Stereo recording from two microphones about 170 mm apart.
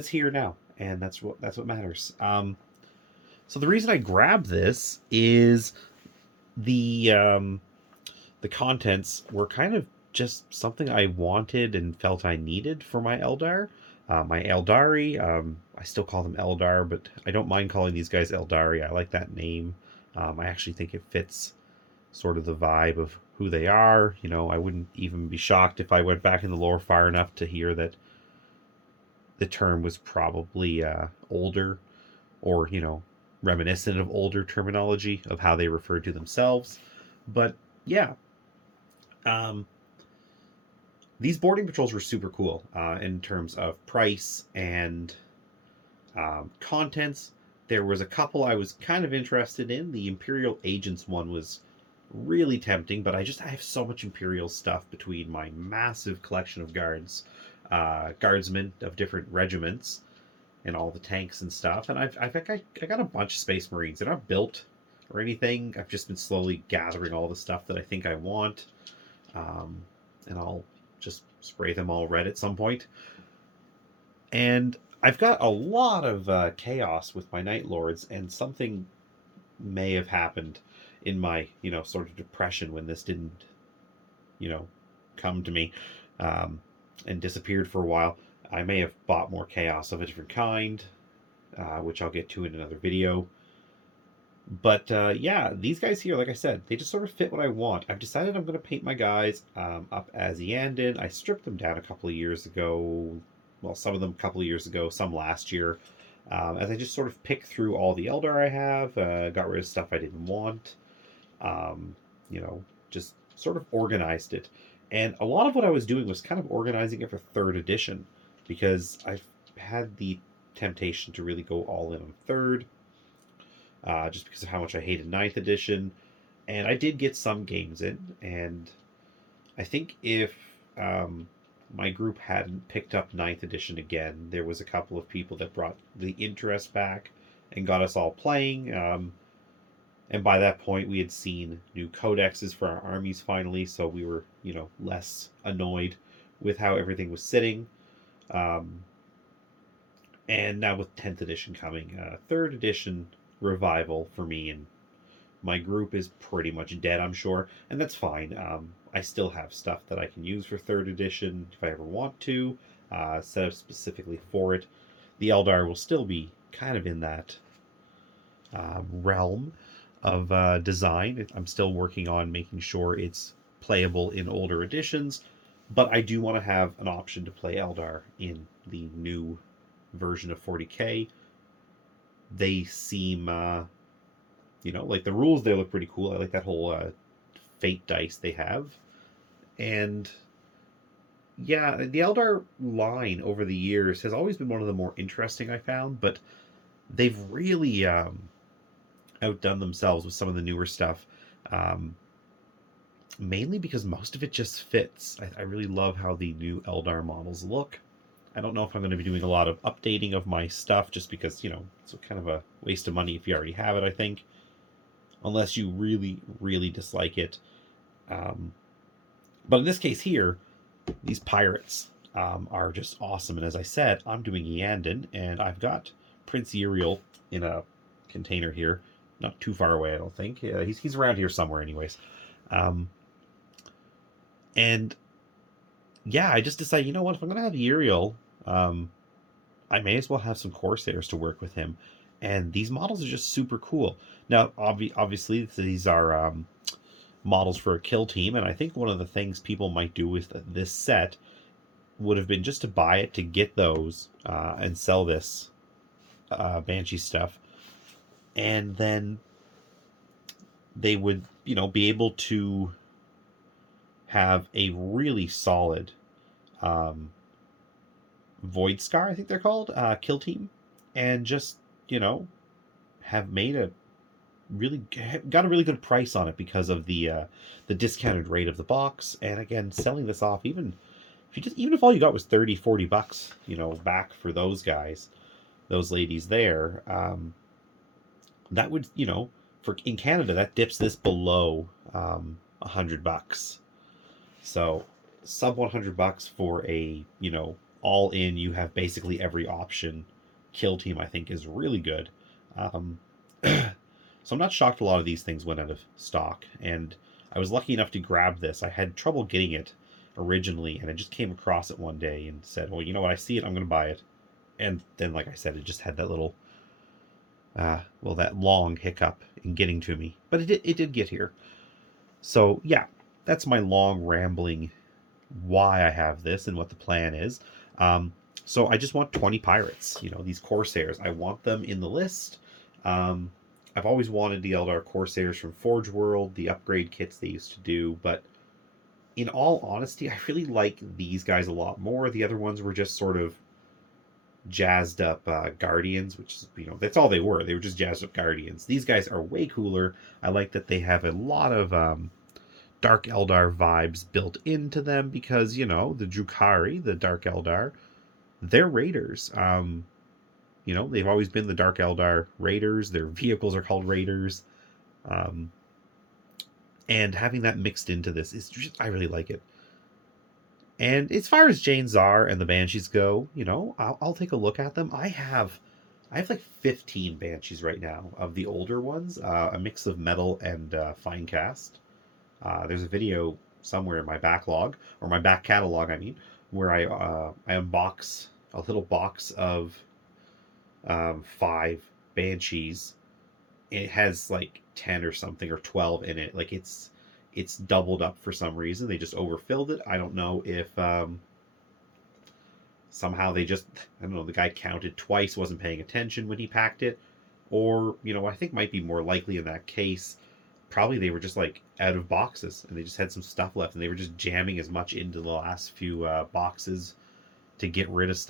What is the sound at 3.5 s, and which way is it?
Speech, 55° right (ahead or behind).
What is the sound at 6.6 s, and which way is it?
Speech, 50° right (ahead or behind).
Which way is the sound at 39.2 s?
60° right (ahead or behind).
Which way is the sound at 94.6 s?
45° right (ahead or behind).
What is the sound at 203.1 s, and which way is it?
Speech, 60° right (ahead or behind).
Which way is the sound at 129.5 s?
50° right (ahead or behind).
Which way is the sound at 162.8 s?
50° right (ahead or behind).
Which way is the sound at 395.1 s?
60° right (ahead or behind).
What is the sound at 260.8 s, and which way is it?
Speech, 40° right (ahead or behind).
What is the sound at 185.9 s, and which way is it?
Speech, 50° right (ahead or behind).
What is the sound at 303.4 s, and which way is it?
Throat clearing, 50° right (ahead or behind).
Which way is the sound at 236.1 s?
50° right (ahead or behind).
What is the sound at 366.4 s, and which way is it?
Clicking, 60° right (ahead or behind).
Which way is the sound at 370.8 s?
60° right (ahead or behind).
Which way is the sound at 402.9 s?
60° right (ahead or behind).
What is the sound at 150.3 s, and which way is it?
Speech, 50° right (ahead or behind).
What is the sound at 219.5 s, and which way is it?
Speech, 45° right (ahead or behind).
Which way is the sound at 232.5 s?
55° right (ahead or behind).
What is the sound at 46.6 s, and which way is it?
Speech, 60° right (ahead or behind).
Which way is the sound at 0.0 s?
50° right (ahead or behind).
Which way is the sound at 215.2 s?
45° right (ahead or behind).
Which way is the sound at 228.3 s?
45° right (ahead or behind).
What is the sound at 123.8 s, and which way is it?
Speech, 50° right (ahead or behind).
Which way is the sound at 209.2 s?
45° right (ahead or behind).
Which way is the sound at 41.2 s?
60° right (ahead or behind).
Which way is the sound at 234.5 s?
50° right (ahead or behind).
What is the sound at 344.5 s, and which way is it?
Speech, 55° right (ahead or behind).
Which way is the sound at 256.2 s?
40° right (ahead or behind).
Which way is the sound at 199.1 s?
60° right (ahead or behind).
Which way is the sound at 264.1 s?
40° right (ahead or behind).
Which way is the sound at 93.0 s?
45° right (ahead or behind).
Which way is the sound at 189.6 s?
60° right (ahead or behind).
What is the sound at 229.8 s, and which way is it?
Speech, 30° right (ahead or behind).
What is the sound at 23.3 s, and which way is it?
Speech, 55° right (ahead or behind).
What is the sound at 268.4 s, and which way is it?
Speech, 40° right (ahead or behind).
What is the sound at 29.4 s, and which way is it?
Speech, 55° right (ahead or behind).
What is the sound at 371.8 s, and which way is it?
Speech, 55° right (ahead or behind).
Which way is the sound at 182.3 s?
55° right (ahead or behind).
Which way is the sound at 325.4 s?
55° right (ahead or behind).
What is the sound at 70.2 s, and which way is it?
Speech, 60° right (ahead or behind).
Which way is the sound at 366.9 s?
60° right (ahead or behind).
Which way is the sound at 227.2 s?
30° right (ahead or behind).